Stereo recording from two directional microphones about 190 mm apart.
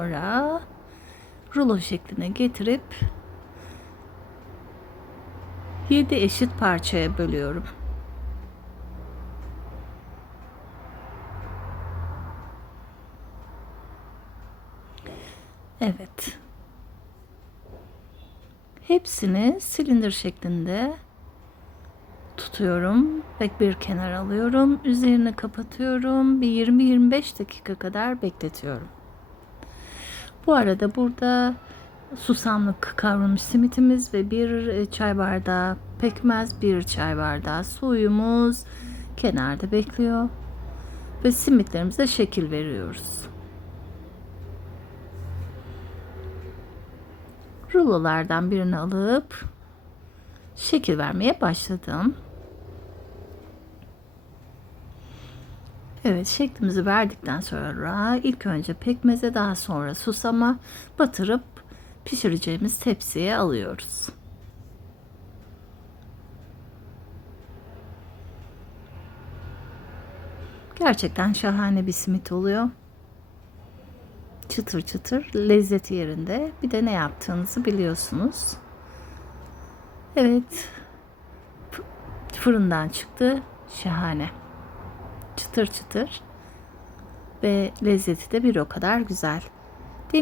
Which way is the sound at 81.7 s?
10° left (ahead or behind).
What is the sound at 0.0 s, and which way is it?
Speech, 10° left (ahead or behind).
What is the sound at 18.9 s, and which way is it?
Speech, 10° left (ahead or behind).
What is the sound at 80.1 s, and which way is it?
Speech, 10° left (ahead or behind).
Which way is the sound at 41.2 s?
10° left (ahead or behind).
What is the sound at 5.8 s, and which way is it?
Speech, 10° left (ahead or behind).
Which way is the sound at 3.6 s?
10° left (ahead or behind).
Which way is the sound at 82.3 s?
10° left (ahead or behind).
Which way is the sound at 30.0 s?
10° left (ahead or behind).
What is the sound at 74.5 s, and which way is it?
Speech, 10° left (ahead or behind).